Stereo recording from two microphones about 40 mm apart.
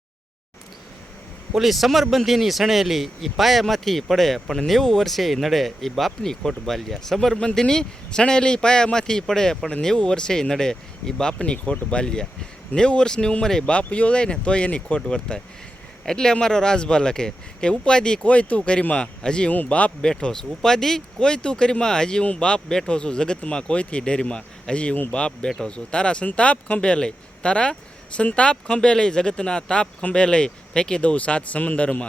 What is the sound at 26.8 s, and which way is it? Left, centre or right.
Speech, left.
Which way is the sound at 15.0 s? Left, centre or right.
Left.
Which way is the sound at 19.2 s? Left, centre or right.
Left.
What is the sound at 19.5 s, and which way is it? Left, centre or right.
Speech, left.